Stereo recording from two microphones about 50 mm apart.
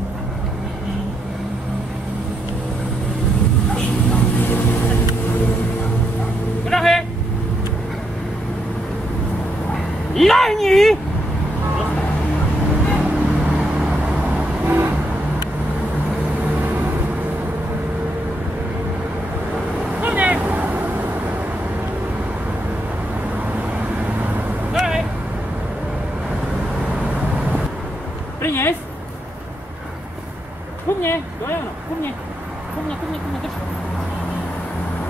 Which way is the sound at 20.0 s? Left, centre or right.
Right.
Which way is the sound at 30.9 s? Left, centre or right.
Left.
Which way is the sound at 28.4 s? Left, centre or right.
Left.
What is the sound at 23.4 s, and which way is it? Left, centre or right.
Vehicle, right.